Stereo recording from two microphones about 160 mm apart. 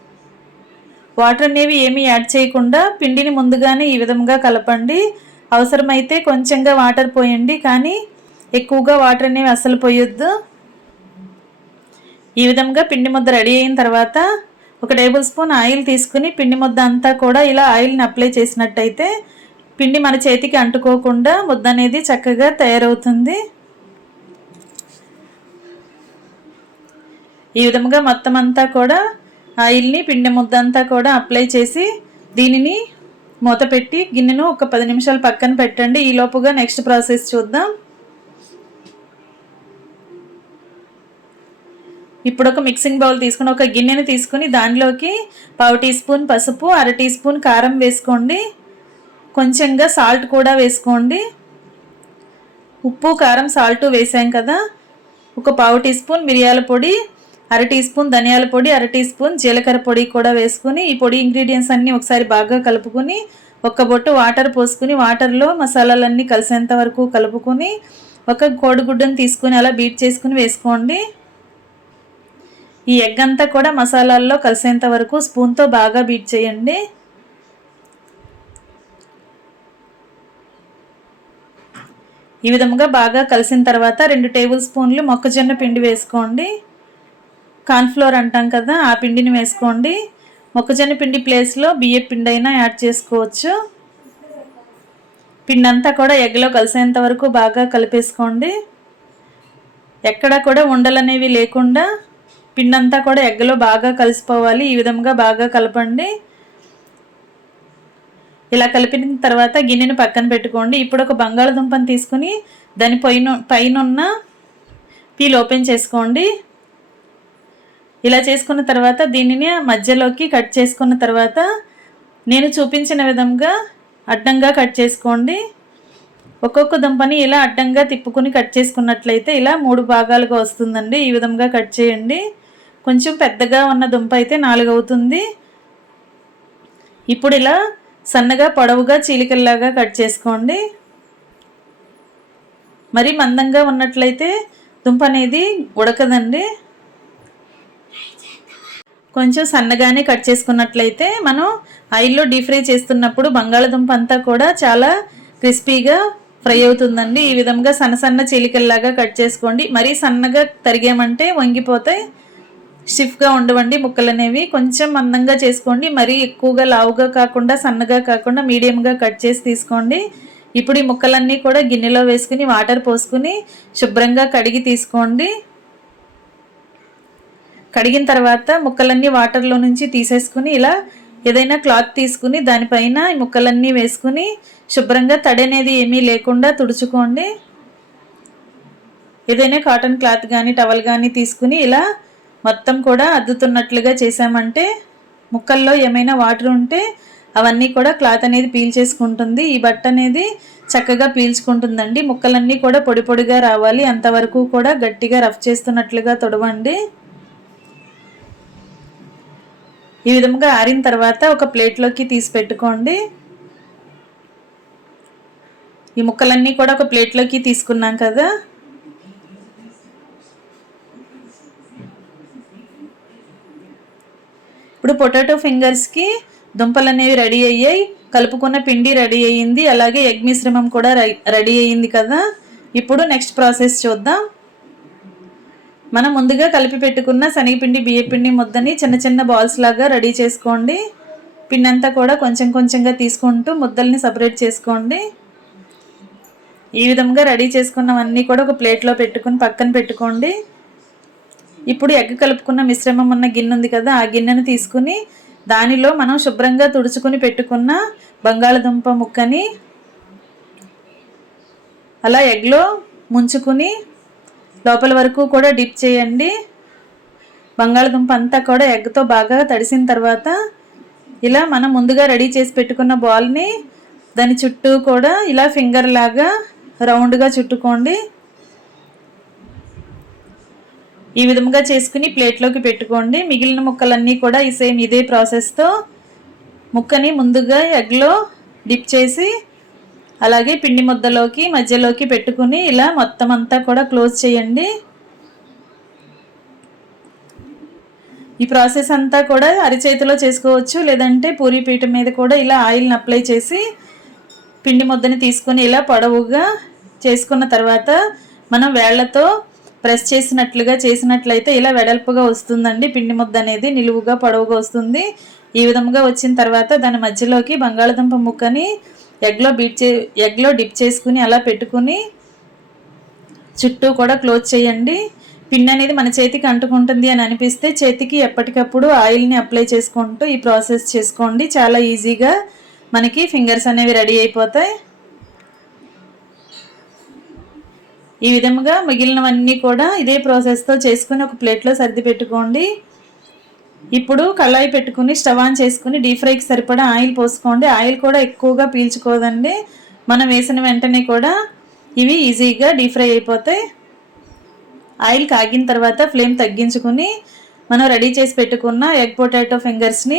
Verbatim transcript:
Water అనేవి ఏమీ add చేయకుండా పిండిని ముందుగానే ఈ విధంగా కలపండి. అవసరమైతే కొంచెంగా వాటర్ పోయండి, కానీ ఎక్కువగా వాటర్ అనేవి అస్సలు పోయొద్దు. ఈ విధంగా పిండి ముద్ద రెడీ అయిన తర్వాత ఒక టేబుల్ స్పూన్ ఆయిల్ తీసుకుని పిండి ముద్ద అంతా కూడా ఇలా ఆయిల్ని అప్లై చేసినట్టయితే పిండి మన చేతికి అంటుకోకుండా ముద్ద అనేది చక్కగా తయారవుతుంది. ఈ విధంగా మొత్తం అంతా కూడా ఆయిల్ని పిండి ముద్ద అంతా కూడా అప్లై చేసి దీనిని మూత పెట్టి గిన్నెను ఒక పది నిమిషాలు పక్కన పెట్టండి. ఈ లోపుగా నెక్స్ట్ ప్రాసెస్ చూద్దాం. ఇప్పుడు ఒక మిక్సింగ్ బౌల్ తీసుకుని ఒక గిన్నెని తీసుకుని దానిలోకి పావు టీ స్పూన్ పసుపు, అర టీ స్పూన్ కారం వేసుకోండి. కొంచెంగా సాల్ట్ కూడా వేసుకోండి. ఉప్పు, కారం, సాల్ట్ వేసాం కదా. ఒక పావు టీ స్పూన్ మిరియాల పొడి, అర టీ స్పూన్ ధనియాల పొడి, అర టీ స్పూన్ జీలకర్ర పొడి కూడా వేసుకుని ఈ పొడి ఇంగ్రీడియంట్స్ అన్నీ ఒకసారి బాగా కలుపుకొని ఒక బొట్టు వాటర్ పోసుకుని వాటర్లో మసాలాలన్నీ కలిసేంత వరకు కలుపుకొని ఒక కోడిగుడ్డును తీసుకుని అలా బీట్ చేసుకుని వేసుకోండి. ఈ ఎగ్ అంతా కూడా మసాలాల్లో కలిసేంత వరకు స్పూన్తో బాగా బీట్ చేయండి. ఈ విధంగా బాగా కలిసిన తర్వాత రెండు టేబుల్ స్పూన్లు మొక్కజొన్న పిండి వేసుకోండి. కార్న్ఫ్లోర్ అంటాం కదా, ఆ పిండిని వేసుకోండి. మొక్కజొన్న పిండి ప్లేస్లో బియ్యం పిండి అయినా యాడ్ చేసుకోవచ్చు. పిండి అంతా కూడా ఎగ్లో కలిసేంత వరకు బాగా కలిపేసుకోండి. ఎక్కడ కూడా ఉండలు అనేవి లేకుండా పిండి అంతా కూడా ఎగ్లో బాగా కలిసిపోవాలి. ఈ విధంగా బాగా కలపండి. ఇలా కలిపిన తర్వాత గిన్నెను పక్కన పెట్టుకోండి. ఇప్పుడు ఒక బంగాళదుంపను తీసుకుని దాని పైన పైన పీల్ ఓపెన్ చేసుకోండి. ఇలా చేసుకున్న తర్వాత దీనిని మధ్యలోకి కట్ చేసుకున్న తర్వాత నేను చూపించిన విధంగా అడ్డంగా కట్ చేసుకోండి. ఒక్కొక్క దుంపని ఇలా అడ్డంగా తిప్పుకుని కట్ చేసుకున్నట్లయితే ఇలా మూడు భాగాలుగా వస్తుందండి. ఈ విధంగా కట్ చేయండి. కొంచెం పెద్దగా ఉన్న దుంప అయితే నాలుగు అవుతుంది. ఇప్పుడు ఇలా సన్నగా పొడవుగా చీలికల్లాగా కట్ చేసుకోండి. మరి మందంగా ఉన్నట్లయితే దుంప అనేది ఉడకదండి. కొంచెం సన్నగానే కట్ చేసుకున్నట్లయితే మనం ఆయిల్లో డీప్ ఫ్రై చేస్తున్నప్పుడు బంగాళదుంప అంతా కూడా చాలా క్రిస్పీగా ఫ్రై అవుతుందండి. ఈ విధంగా సన్న సన్న చీలికల్లాగా కట్ చేసుకోండి. మరీ సన్నగా తరిగామంటే వంగిపోతాయి, స్టిఫ్గా ఉండవండి ముక్కలు అనేవి. కొంచెం మందంగా చేసుకోండి. మరీ ఎక్కువగా లావుగా కాకుండా సన్నగా కాకుండా మీడియంగా కట్ చేసి తీసుకోండి. ఇప్పుడు ఈ ముక్కలన్నీ కూడా గిన్నెలో వేసుకుని వాటర్ పోసుకుని శుభ్రంగా కడిగి తీసుకోండి. కడిగిన తర్వాత ముక్కలన్నీ వాటర్లో నుంచి తీసేసుకుని ఇలా ఏదైనా క్లాత్ తీసుకుని దానిపైన ఈ ముక్కలన్నీ వేసుకుని శుభ్రంగా తడి అనేది ఏమీ లేకుండా తుడుచుకోండి. ఏదైనా కాటన్ క్లాత్ కానీ టవల్ కానీ తీసుకుని ఇలా మొత్తం కూడా అద్దుతున్నట్లుగా చేసామంటే ముక్కల్లో ఏమైనా వాటర్ ఉంటే అవన్నీ కూడా క్లాత్ అనేది పీల్చేసుకుంటుంది. ఈ బట్ట అనేది చక్కగా పీల్చుకుంటుందండి. ముక్కలన్నీ కూడా పొడి పొడిగా రావాలి, అంతవరకు కూడా గట్టిగా రఫ్ చేస్తున్నట్లుగా తొడవండి. ఈ విధంగా ఆరిన తర్వాత ఒక ప్లేట్లోకి తీసి పెట్టుకోండి. ఈ ముక్కలన్నీ కూడా ఒక ప్లేట్లోకి తీసుకున్నాం కదా. ఇప్పుడు పొటాటో ఫింగర్స్కి దుంపలు అనేవి రెడీ అయ్యాయి, కలుపుకున్న పిండి రెడీ అయ్యింది, అలాగే ఎగ్ మిశ్రమం కూడా రెడీ అయ్యింది కదా. ఇప్పుడు నెక్స్ట్ ప్రాసెస్ చూద్దాం. మనం ముందుగా కలిపి పెట్టుకున్న శనగపిండి బియ్యపిండి ముద్దని చిన్న చిన్న బాల్స్ లాగా రెడీ చేసుకోండి. పిండి అంతా కూడా కొంచెం కొంచెంగా తీసుకుంటూ ముద్దల్ని సపరేట్ చేసుకోండి. ఈ విధంగా రెడీ చేసుకున్నవన్నీ కూడా ఒక ప్లేట్లో పెట్టుకుని పక్కన పెట్టుకోండి. ఇప్పుడు ఎగ్ కలుపుకున్న మిశ్రమం ఉన్న గిన్నె ఉంది కదా, ఆ గిన్నెను తీసుకుని దానిలో మనం శుభ్రంగా తుడుచుకుని పెట్టుకున్న బంగాళదుంప ముక్కని అలా ఎగ్లో ముంచుకుని లోపల వరకు కూడా డిప్ చేయండి. బంగాళదుంప అంతా కూడా ఎగ్తో బాగా తడిసిన తర్వాత ఇలా మనం ముందుగా రెడీ చేసి పెట్టుకున్న బాల్ని దాని చుట్టూ కూడా ఇలా ఫింగర్ లాగా రౌండ్గా చుట్టుకోండి. ఈ విధంగా చేసుకుని ప్లేట్లోకి పెట్టుకోండి. మిగిలిన ముక్కలన్నీ కూడా ఈ సేమ్ ఇదే ప్రాసెస్తో ముక్కని ముందుగా ఎగ్లో డిప్ చేసి అలాగే పిండి ముద్దలోకి మధ్యలోకి పెట్టుకుని ఇలా మొత్తం అంతా కూడా క్లోజ్ చేయండి. ఈ ప్రాసెస్ అంతా కూడా అరిచేతిలో చేసుకోవచ్చు, లేదంటే పూరీ పీట మీద కూడా ఇలా ఆయిల్ని అప్లై చేసి పిండి ముద్దని తీసుకొని ఇలా పొడవుగా చేసుకున్న తర్వాత మనం వేళ్లతో ప్రెస్ చేసినట్లుగా చేసినట్లయితే ఇలా వెడల్పుగా వస్తుందండి. పిండి ముద్ద అనేది నిలువుగా పొడవుగా వస్తుంది. ఈ విధంగా వచ్చిన తర్వాత దాని మధ్యలోకి బంగాళదుంప ముక్కని ఎగ్లో బీట్ చే ఎగ్లో డిప్ చేసుకుని అలా పెట్టుకుని చుట్టూ కూడా క్లోజ్ చేయండి. పిండి అనేది మన చేతికి అంటుకుంటుంది అని అనిపిస్తే చేతికి ఎప్పటికప్పుడు ఆయిల్ని అప్లై చేసుకుంటూ ఈ ప్రాసెస్ చేసుకోండి. చాలా ఈజీగా మనకి ఫింగర్స్ అనేవి రెడీ అయిపోతాయి. ఈ విధంగా మిగిలినవన్నీ కూడా ఇదే ప్రాసెస్తో చేసుకుని ఒక ప్లేట్లో సర్ది పెట్టుకోండి. ఇప్పుడు కళాయి పెట్టుకుని స్టవ్ ఆన్ చేసుకుని డీప్ ఫ్రైకి సరిపడా ఆయిల్ పోసుకోండి. ఆయిల్ కూడా ఎక్కువగా పీల్చుకోదండి. మనం వేసిన వెంటనే కూడా ఇవి ఈజీగా డీప్ ఫ్రై అయిపోతాయి. ఆయిల్ కాగిన తర్వాత ఫ్లేమ్ తగ్గించుకుని మనం రెడీ చేసి పెట్టుకున్న ఎగ్ పొటాటో ఫింగర్స్ని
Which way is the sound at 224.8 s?
15° right (ahead or behind).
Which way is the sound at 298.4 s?
20° right (ahead or behind).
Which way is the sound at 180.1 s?
15° right (ahead or behind).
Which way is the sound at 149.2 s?
15° right (ahead or behind).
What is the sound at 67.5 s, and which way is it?
Speech, 15° right (ahead or behind).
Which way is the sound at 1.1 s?
15° right (ahead or behind).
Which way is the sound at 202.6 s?
20° right (ahead or behind).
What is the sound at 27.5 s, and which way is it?
Speech, 15° right (ahead or behind).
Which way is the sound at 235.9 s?
15° right (ahead or behind).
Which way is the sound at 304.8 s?
20° right (ahead or behind).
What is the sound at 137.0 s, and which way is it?
A woman's voice, 15° right (ahead or behind).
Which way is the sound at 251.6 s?
15° right (ahead or behind).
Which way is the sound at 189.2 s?
20° right (ahead or behind).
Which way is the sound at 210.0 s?
20° right (ahead or behind).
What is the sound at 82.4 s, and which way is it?
Speech, 15° right (ahead or behind).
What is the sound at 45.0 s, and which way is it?
A woman's voice, 15° right (ahead or behind).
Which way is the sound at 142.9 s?
15° right (ahead or behind).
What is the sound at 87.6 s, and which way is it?
Speech, 15° right (ahead or behind).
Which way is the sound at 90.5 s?
15° right (ahead or behind).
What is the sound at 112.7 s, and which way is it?
Speech, 10° right (ahead or behind).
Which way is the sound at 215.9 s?
20° right (ahead or behind).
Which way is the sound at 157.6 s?
15° right (ahead or behind).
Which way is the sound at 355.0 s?
20° right (ahead or behind).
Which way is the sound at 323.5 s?
20° right (ahead or behind).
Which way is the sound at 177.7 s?
15° right (ahead or behind).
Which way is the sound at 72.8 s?
15° right (ahead or behind).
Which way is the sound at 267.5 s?
20° right (ahead or behind).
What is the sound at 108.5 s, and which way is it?
Speech, 15° right (ahead or behind).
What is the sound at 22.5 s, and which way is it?
Speech, 15° right (ahead or behind).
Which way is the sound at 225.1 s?
15° right (ahead or behind).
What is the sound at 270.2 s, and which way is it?
Speech, 15° right (ahead or behind).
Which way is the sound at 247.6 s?
15° right (ahead or behind).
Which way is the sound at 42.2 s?
15° right (ahead or behind).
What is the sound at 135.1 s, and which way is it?
A woman's voice, 10° right (ahead or behind).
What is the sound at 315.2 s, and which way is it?
A woman's voice, 20° right (ahead or behind).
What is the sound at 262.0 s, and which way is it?
Speech, 20° right (ahead or behind).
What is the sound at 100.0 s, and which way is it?
Speech, 15° right (ahead or behind).